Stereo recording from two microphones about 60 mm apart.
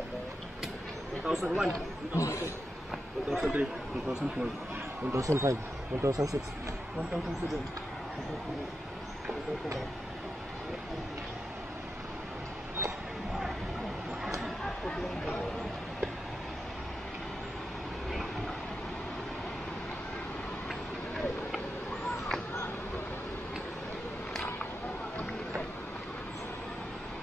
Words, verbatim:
one thousand one, one thousand two, one thousand three, one thousand four, one thousand five, one thousand six, one thousand seven, one thousand eight, one thousand nine.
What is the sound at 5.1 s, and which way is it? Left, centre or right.
Speech, right.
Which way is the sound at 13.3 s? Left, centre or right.
Centre.